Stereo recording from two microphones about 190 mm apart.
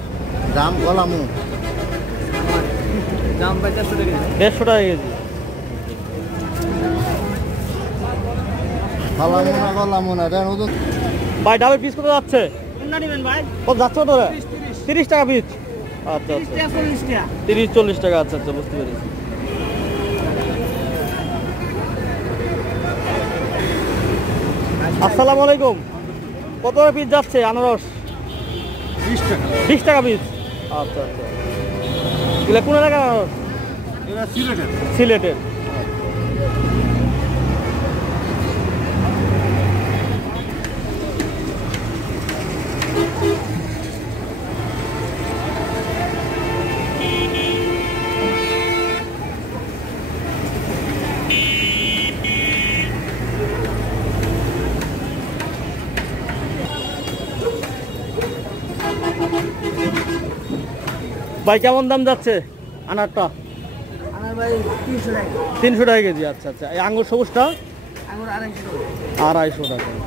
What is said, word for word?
দাম বলামু দাম ভাই চারশো টাকা দেড়শো টাকা কেজি বলামু না বলামু না দেন ওজন ভাই ডাবের পিস কত যাচ্ছে কোনটা নেবেন ভাই কত যাচ্ছে কত তিরিশ টাকা পিস আচ্ছা আচ্ছা চল্লিশ টাকা তিরিশ চল্লিশ টাকা আচ্ছা আচ্ছা বুঝতে পেরেছি আসসালামু আলাইকুম কত পিস যাচ্ছে আনারস বিশ টাকা বিশ টাকা পিস আচ্ছা আচ্ছা এগুলা কোন এলাকার আনারস এটা সিলেটের সিলেটের ভাই কেমন দাম যাচ্ছে আনারটা আনার ভাই তিনশো টাকা তিনশো টাকা কেজি আচ্ছা আচ্ছা এই আঙ্গুর সবুজটা আঙ্গুর আড়াইশো টাকা আড়াইশো টাকা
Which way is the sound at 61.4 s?
15° right (ahead or behind).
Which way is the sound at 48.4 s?
60° left (ahead or behind).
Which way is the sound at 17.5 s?
Centre (ahead or behind).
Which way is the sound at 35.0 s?
10° right (ahead or behind).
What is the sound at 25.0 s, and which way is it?
Speech, 20° right (ahead or behind).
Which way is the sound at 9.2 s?
20° right (ahead or behind).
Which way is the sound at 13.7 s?
20° right (ahead or behind).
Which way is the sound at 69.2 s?
20° right (ahead or behind).